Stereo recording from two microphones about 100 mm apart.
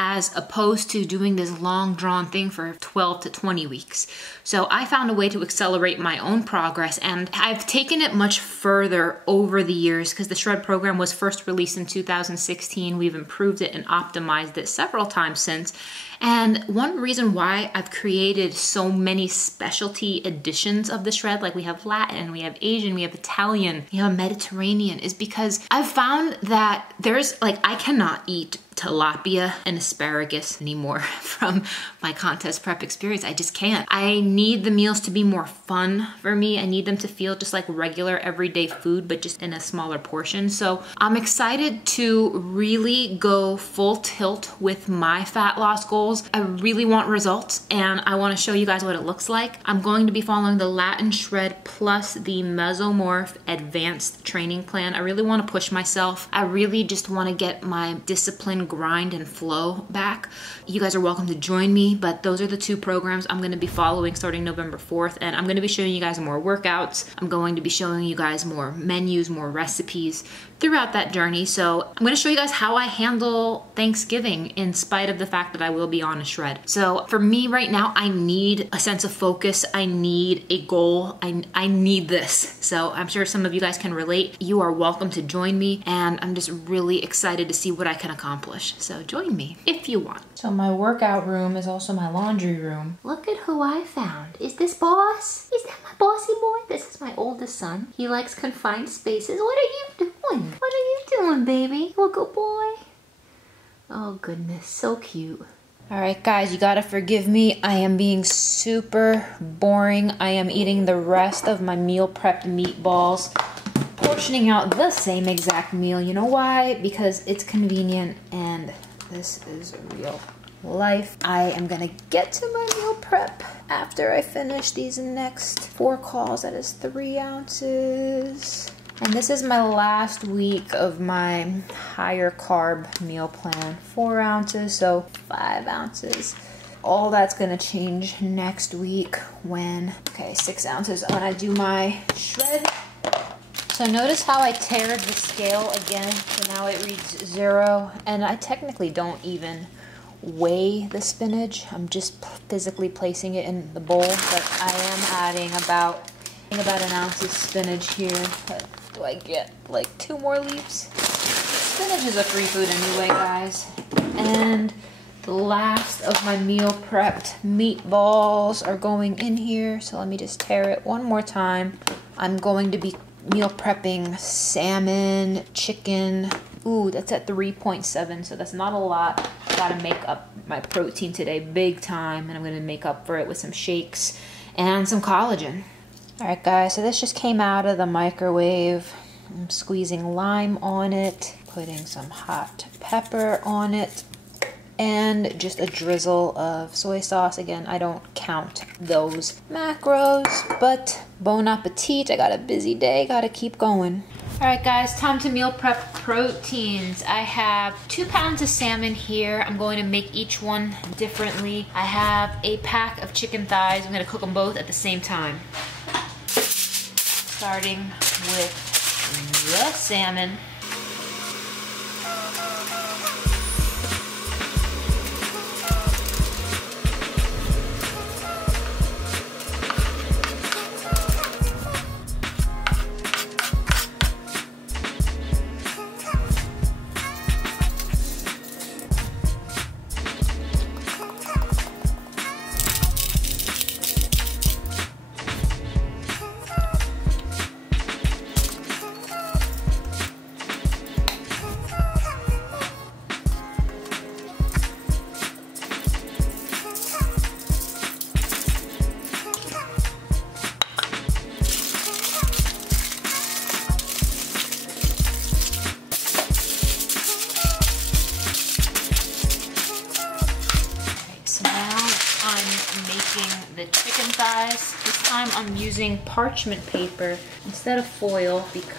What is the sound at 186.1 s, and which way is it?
Speech, 5° right (ahead or behind).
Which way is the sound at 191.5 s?
Centre (ahead or behind).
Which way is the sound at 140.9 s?
15° left (ahead or behind).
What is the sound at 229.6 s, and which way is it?
Music, centre (ahead or behind).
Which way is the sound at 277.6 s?
10° left (ahead or behind).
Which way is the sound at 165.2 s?
10° left (ahead or behind).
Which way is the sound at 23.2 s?
5° right (ahead or behind).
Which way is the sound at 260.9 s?
Centre (ahead or behind).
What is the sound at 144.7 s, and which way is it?
Speech, 45° right (ahead or behind).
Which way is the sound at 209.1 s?
10° left (ahead or behind).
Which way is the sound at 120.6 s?
30° left (ahead or behind).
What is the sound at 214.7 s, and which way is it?
A woman's voice, 20° left (ahead or behind).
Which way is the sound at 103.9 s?
10° right (ahead or behind).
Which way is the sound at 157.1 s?
45° right (ahead or behind).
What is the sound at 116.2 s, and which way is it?
A woman's voice, 30° left (ahead or behind).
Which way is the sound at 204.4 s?
15° left (ahead or behind).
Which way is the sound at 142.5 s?
35° left (ahead or behind).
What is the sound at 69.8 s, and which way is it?
Speech, centre (ahead or behind).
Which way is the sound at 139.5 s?
30° left (ahead or behind).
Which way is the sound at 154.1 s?
20° right (ahead or behind).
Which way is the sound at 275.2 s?
15° left (ahead or behind).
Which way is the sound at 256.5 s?
Centre (ahead or behind).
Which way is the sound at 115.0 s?
30° left (ahead or behind).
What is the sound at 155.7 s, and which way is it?
A woman's voice, 5° left (ahead or behind).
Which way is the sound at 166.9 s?
5° left (ahead or behind).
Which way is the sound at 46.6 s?
Centre (ahead or behind).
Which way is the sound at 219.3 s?
5° left (ahead or behind).